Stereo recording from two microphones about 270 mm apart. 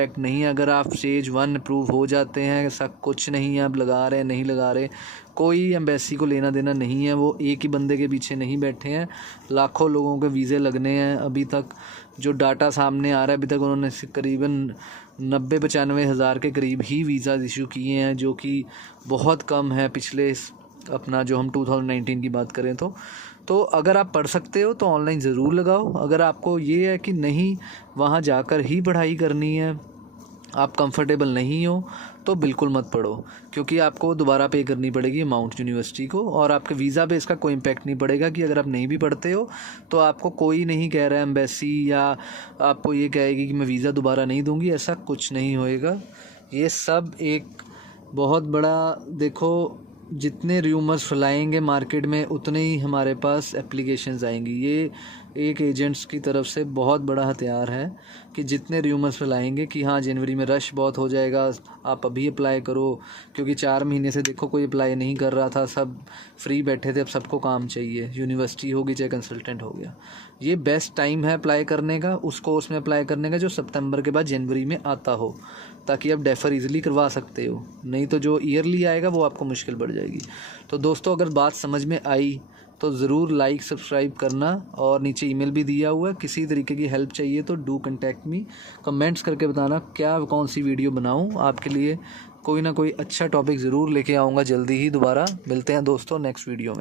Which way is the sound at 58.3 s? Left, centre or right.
Right.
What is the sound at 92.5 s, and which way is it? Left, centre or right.
Speech, right.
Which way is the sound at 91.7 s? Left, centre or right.
Right.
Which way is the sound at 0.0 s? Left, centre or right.
Right.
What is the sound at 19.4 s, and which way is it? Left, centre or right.
Speech, right.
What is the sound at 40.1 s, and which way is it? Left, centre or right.
Speech, right.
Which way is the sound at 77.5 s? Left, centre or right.
Right.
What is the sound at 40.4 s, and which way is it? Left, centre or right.
Speech, right.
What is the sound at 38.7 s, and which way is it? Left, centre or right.
Speech, right.